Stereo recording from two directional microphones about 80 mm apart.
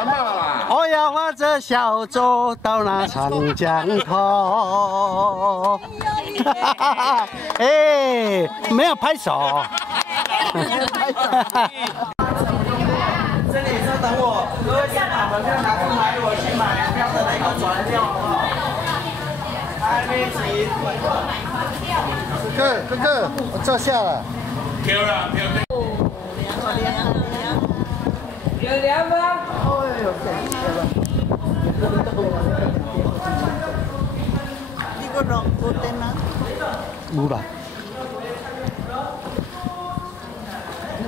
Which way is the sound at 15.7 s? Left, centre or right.
Right.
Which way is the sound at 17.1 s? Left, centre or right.
Centre.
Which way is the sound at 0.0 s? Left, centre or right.
Left.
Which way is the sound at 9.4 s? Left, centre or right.
Left.